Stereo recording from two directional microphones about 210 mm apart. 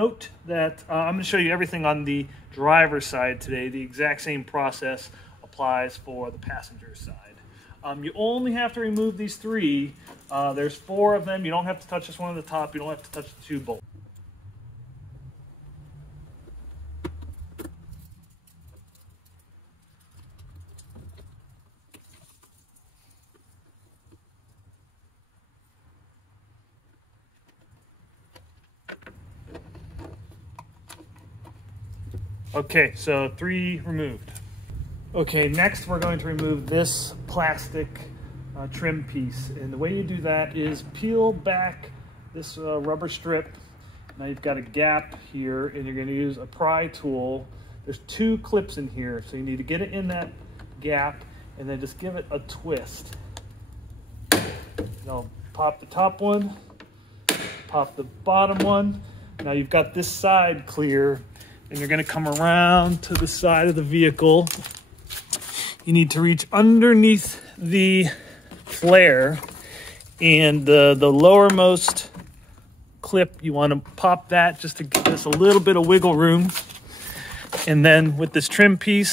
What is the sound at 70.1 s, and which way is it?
Speech, centre (ahead or behind).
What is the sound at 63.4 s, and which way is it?
Speech, 35° left (ahead or behind).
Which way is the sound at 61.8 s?
Centre (ahead or behind).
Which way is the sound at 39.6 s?
20° right (ahead or behind).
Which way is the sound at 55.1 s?
25° right (ahead or behind).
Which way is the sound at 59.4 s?
30° right (ahead or behind).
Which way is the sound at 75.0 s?
30° left (ahead or behind).